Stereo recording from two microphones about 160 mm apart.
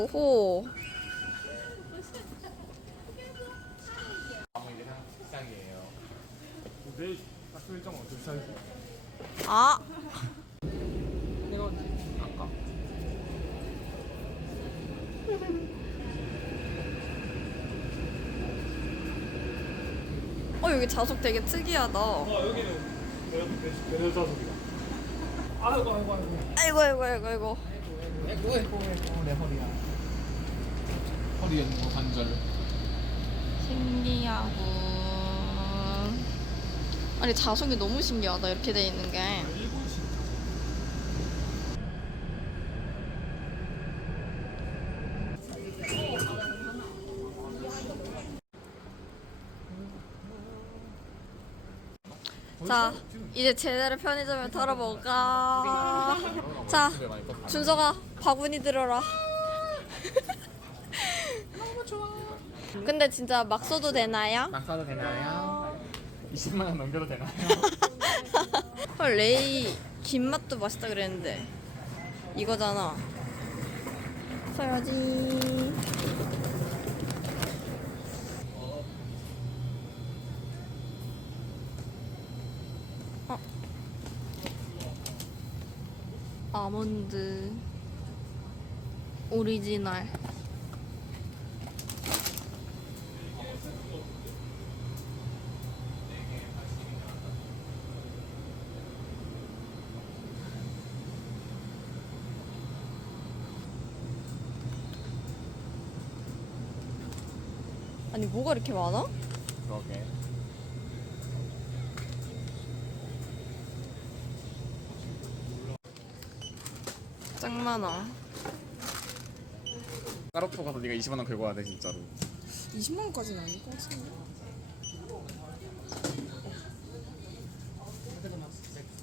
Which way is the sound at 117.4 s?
5° left (ahead or behind).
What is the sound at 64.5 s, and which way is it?
Speech, 20° left (ahead or behind).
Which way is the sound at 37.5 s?
20° right (ahead or behind).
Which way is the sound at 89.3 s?
Centre (ahead or behind).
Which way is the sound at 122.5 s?
65° right (ahead or behind).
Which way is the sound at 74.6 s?
15° left (ahead or behind).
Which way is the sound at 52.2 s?
5° left (ahead or behind).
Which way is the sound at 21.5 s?
10° left (ahead or behind).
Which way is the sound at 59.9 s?
5° right (ahead or behind).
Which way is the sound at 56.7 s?
10° right (ahead or behind).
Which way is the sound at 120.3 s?
5° right (ahead or behind).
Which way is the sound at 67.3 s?
5° right (ahead or behind).